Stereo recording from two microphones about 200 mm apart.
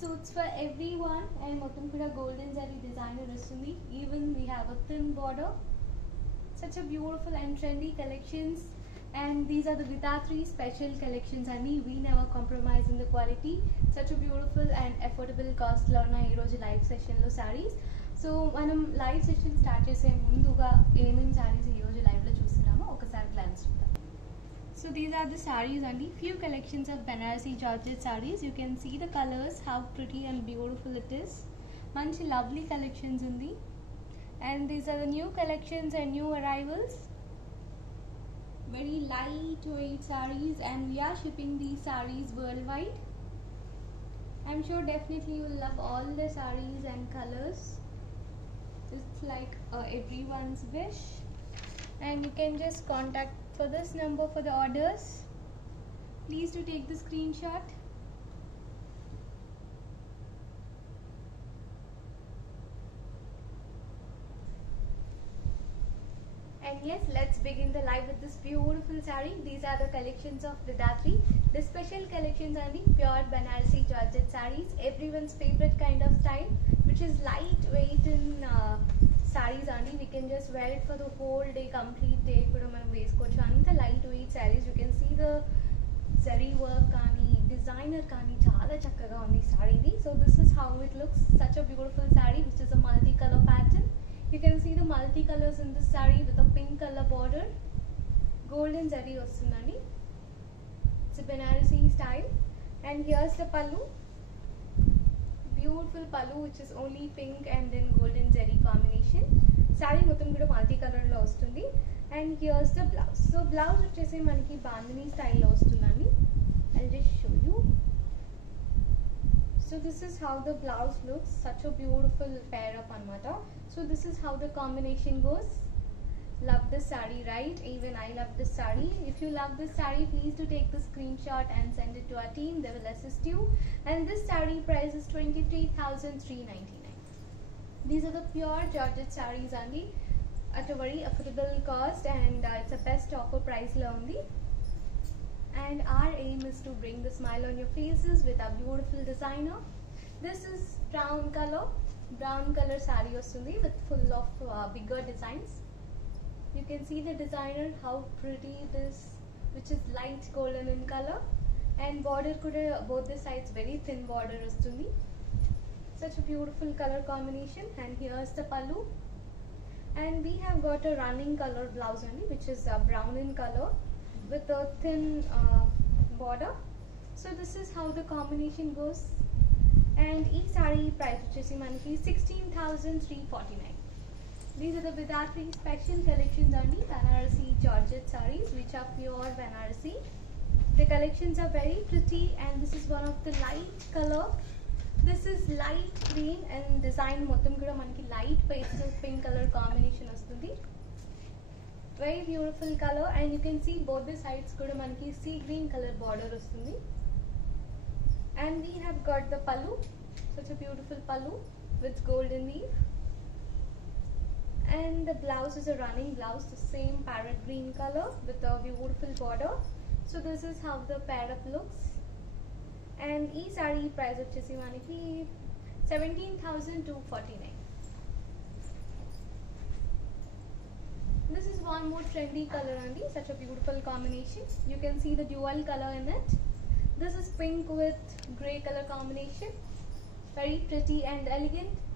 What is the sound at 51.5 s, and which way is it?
A woman's voice, 45° right (ahead or behind).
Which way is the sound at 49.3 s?
25° right (ahead or behind).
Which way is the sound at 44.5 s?
25° right (ahead or behind).